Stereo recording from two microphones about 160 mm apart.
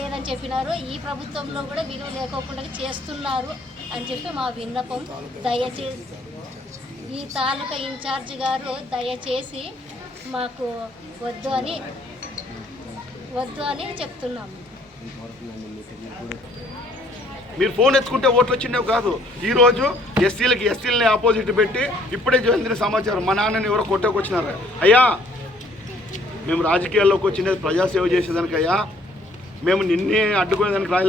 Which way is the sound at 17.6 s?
5° left (ahead or behind).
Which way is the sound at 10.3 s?
5° right (ahead or behind).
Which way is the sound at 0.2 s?
30° right (ahead or behind).